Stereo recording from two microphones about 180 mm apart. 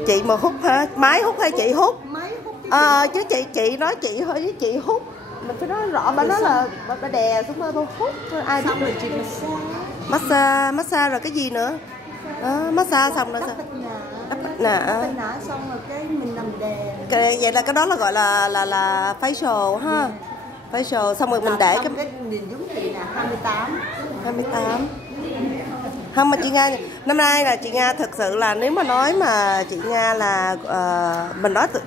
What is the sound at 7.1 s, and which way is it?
A woman's voice, 20° left (ahead or behind).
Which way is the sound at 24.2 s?
25° left (ahead or behind).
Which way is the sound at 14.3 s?
20° left (ahead or behind).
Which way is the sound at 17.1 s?
25° left (ahead or behind).